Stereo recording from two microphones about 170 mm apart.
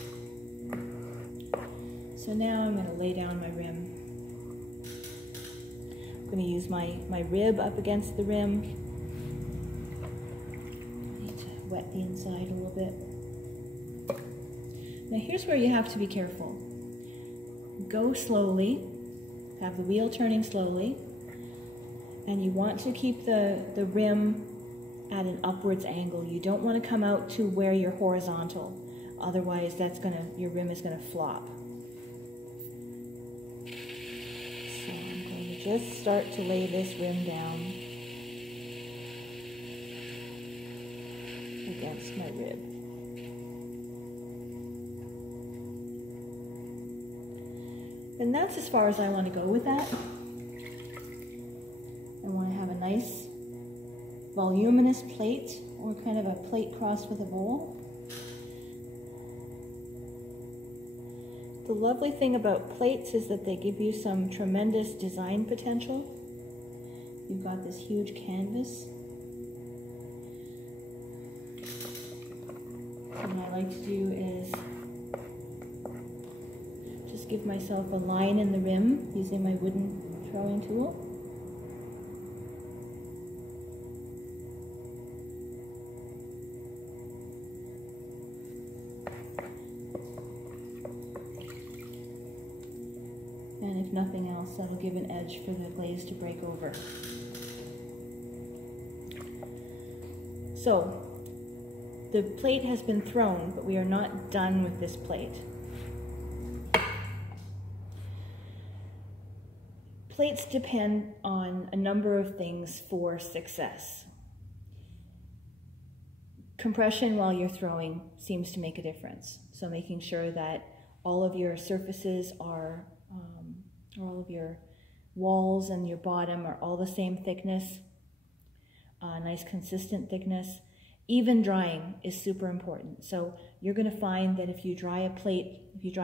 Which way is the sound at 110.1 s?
45° right (ahead or behind).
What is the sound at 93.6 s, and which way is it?
A woman's voice, 45° right (ahead or behind).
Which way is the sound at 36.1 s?
Centre (ahead or behind).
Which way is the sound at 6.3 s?
35° right (ahead or behind).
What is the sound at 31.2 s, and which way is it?
Speech, 65° right (ahead or behind).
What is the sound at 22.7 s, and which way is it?
Speech, 45° right (ahead or behind).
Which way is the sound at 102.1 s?
40° right (ahead or behind).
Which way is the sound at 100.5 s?
40° right (ahead or behind).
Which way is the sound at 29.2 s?
40° right (ahead or behind).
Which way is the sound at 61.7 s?
40° right (ahead or behind).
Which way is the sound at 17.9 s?
45° right (ahead or behind).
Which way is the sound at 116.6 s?
40° right (ahead or behind).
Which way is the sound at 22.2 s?
45° right (ahead or behind).